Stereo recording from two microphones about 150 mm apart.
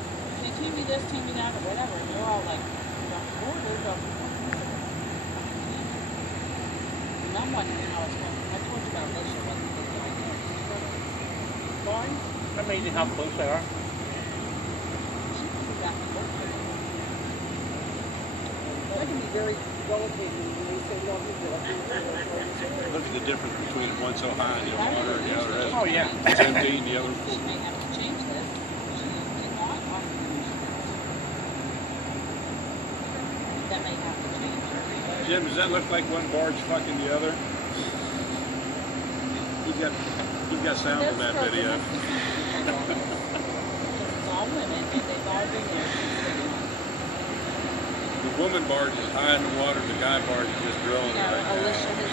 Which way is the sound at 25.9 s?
35° left (ahead or behind).